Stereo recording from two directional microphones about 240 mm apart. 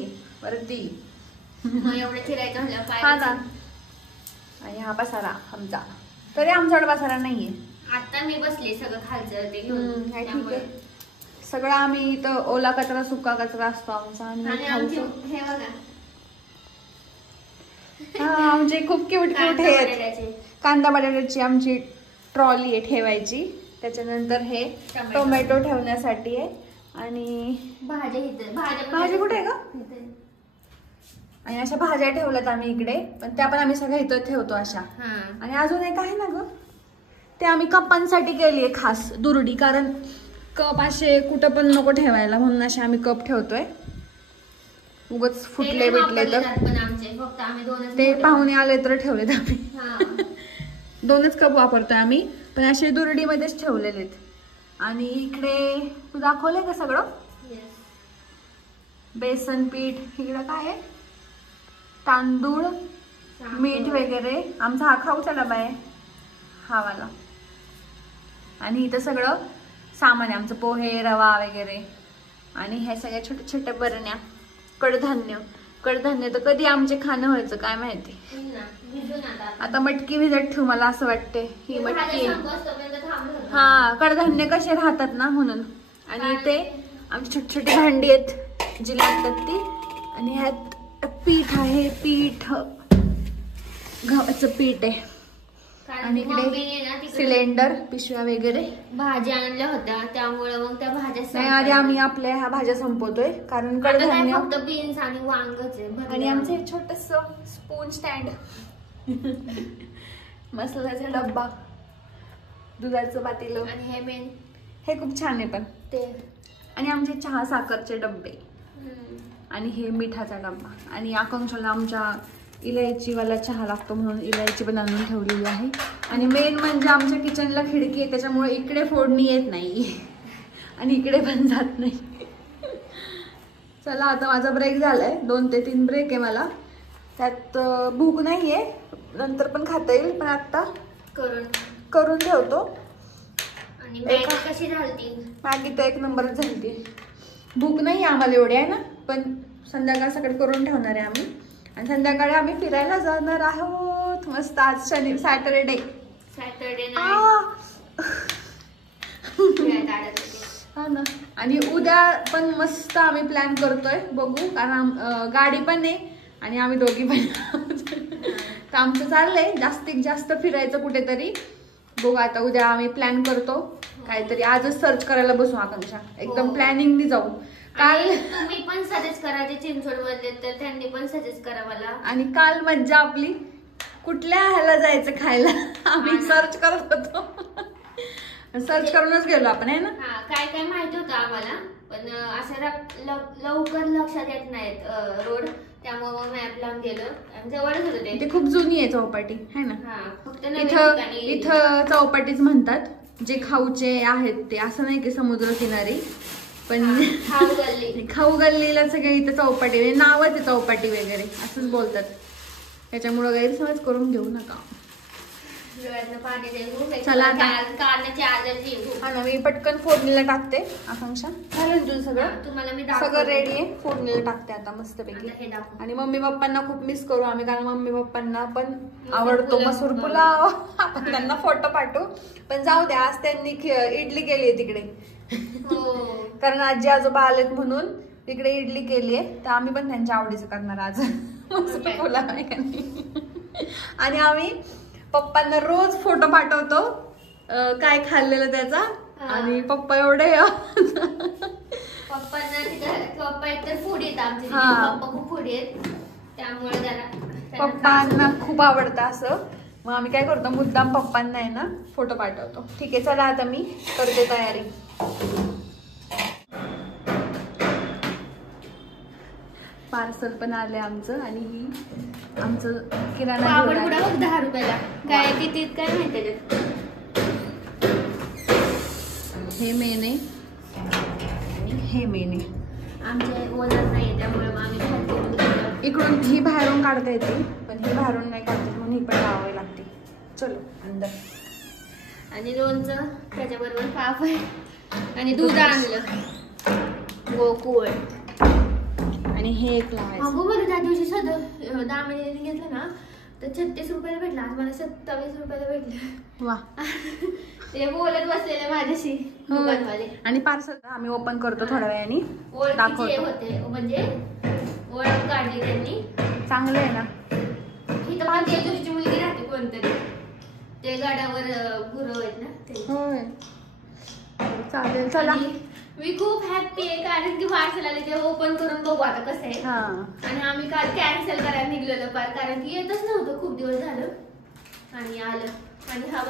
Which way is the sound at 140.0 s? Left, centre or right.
Centre.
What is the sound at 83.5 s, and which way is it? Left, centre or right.
A woman's voice, centre.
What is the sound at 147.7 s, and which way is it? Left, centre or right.
Speech, centre.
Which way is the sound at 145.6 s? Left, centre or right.
Centre.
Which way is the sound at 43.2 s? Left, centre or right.
Centre.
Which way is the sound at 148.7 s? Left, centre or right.
Centre.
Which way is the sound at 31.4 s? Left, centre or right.
Centre.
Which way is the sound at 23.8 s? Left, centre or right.
Centre.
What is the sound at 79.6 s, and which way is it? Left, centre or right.
A woman's voice, centre.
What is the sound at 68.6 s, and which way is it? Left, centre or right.
A woman's voice, centre.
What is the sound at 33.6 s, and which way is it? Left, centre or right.
A woman's voice, centre.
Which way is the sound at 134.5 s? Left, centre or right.
Centre.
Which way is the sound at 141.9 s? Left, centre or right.
Centre.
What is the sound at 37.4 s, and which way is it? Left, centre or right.
A woman's voice, centre.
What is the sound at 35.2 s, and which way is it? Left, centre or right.
A woman's voice, centre.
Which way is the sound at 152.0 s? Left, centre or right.
Centre.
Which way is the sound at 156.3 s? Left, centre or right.
Centre.